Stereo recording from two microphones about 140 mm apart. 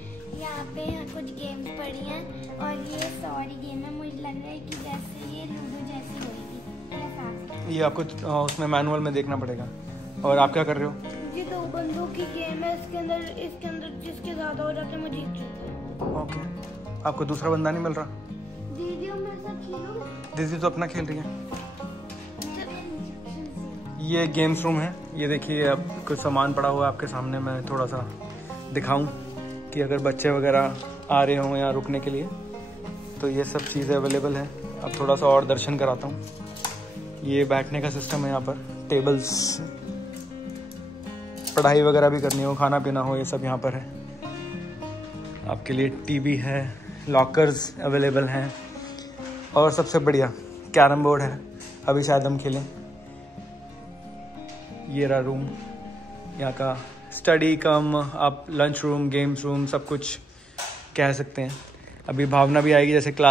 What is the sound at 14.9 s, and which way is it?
Speech, 15° left (ahead or behind).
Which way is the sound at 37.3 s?
5° left (ahead or behind).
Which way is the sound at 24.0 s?
10° left (ahead or behind).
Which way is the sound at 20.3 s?
Centre (ahead or behind).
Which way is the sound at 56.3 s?
15° left (ahead or behind).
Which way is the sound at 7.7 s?
5° left (ahead or behind).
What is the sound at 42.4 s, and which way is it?
Speech, 10° left (ahead or behind).